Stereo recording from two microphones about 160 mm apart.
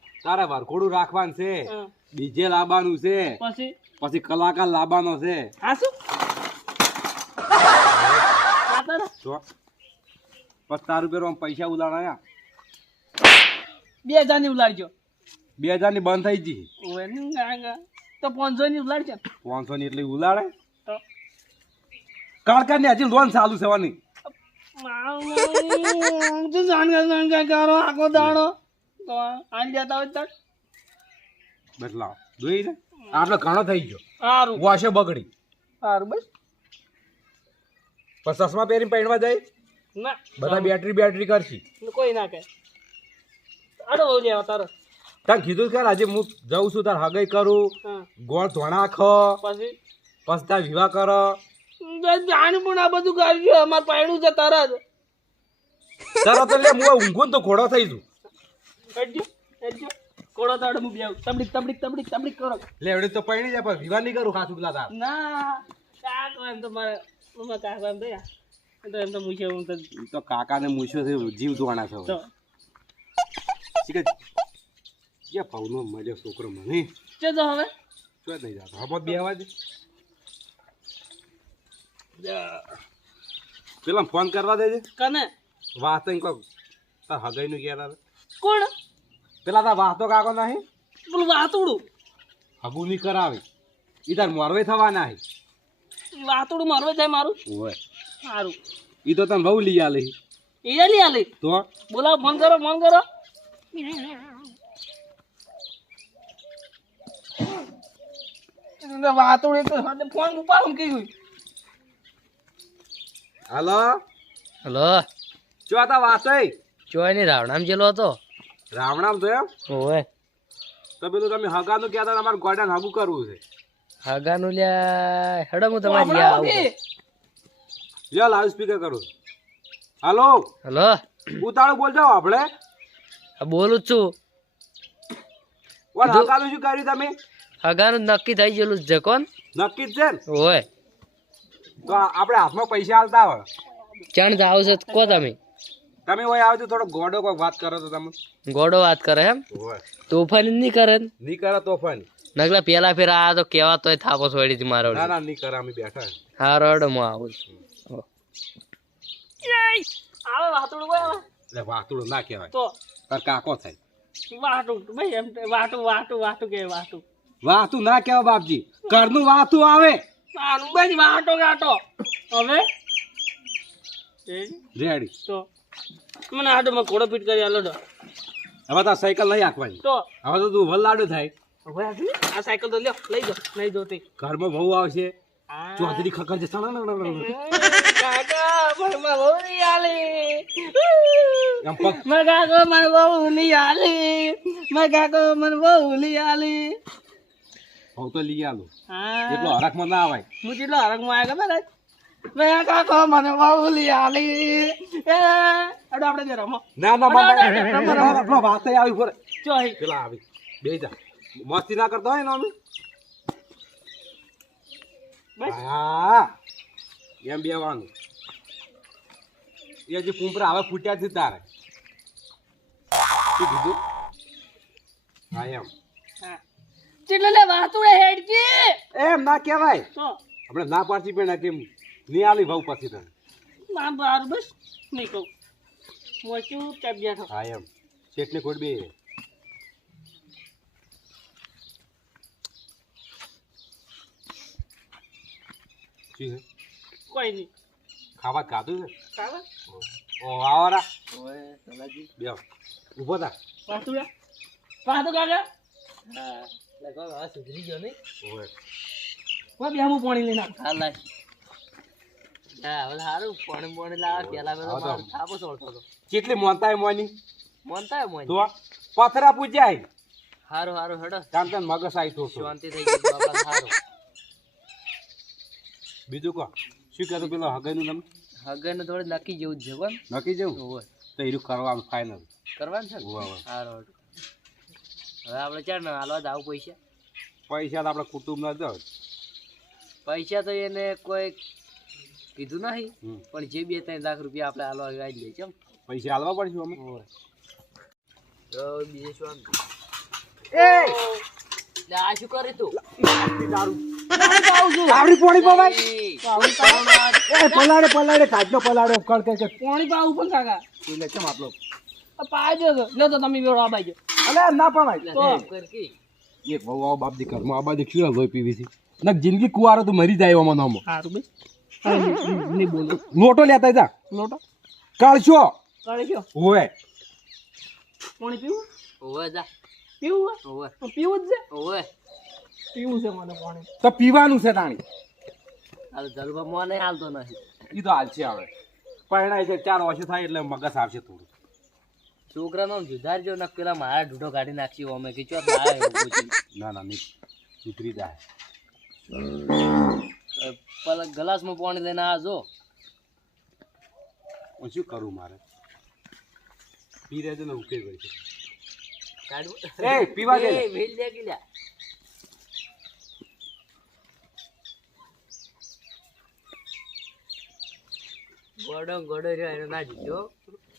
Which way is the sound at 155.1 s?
5° right (ahead or behind).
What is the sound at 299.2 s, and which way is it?
Speech, 5° right (ahead or behind).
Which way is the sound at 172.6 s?
60° right (ahead or behind).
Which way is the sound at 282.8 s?
20° right (ahead or behind).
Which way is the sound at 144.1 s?
65° right (ahead or behind).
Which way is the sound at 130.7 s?
40° right (ahead or behind).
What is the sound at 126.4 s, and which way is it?
Speech, 15° right (ahead or behind).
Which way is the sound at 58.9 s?
5° right (ahead or behind).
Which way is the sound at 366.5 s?
40° right (ahead or behind).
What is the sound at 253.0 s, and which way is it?
Speech, 30° right (ahead or behind).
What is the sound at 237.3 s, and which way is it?
A man's voice, 5° left (ahead or behind).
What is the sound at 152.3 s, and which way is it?
Speech, 40° right (ahead or behind).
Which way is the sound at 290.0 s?
10° right (ahead or behind).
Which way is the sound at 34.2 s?
5° right (ahead or behind).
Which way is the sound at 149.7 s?
45° right (ahead or behind).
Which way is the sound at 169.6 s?
10° right (ahead or behind).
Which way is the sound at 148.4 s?
45° right (ahead or behind).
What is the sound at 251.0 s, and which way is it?
Speech, 10° right (ahead or behind).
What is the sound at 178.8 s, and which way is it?
Speech, 20° right (ahead or behind).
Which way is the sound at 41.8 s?
10° right (ahead or behind).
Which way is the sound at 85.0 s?
Centre (ahead or behind).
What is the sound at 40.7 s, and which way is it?
A man's voice, 10° left (ahead or behind).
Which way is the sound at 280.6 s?
20° right (ahead or behind).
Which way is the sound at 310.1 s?
15° right (ahead or behind).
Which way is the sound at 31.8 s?
5° left (ahead or behind).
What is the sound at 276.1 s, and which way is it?
Speech, centre (ahead or behind).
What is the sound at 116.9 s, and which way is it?
Speech, 35° right (ahead or behind).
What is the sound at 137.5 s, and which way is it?
Speech, 40° right (ahead or behind).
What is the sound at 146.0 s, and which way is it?
A man's voice, centre (ahead or behind).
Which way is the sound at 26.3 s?
10° right (ahead or behind).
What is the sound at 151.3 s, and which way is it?
Speech, 10° right (ahead or behind).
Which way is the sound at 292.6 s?
10° right (ahead or behind).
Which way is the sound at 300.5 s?
Centre (ahead or behind).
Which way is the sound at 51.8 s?
5° right (ahead or behind).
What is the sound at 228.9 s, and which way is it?
Speech, centre (ahead or behind).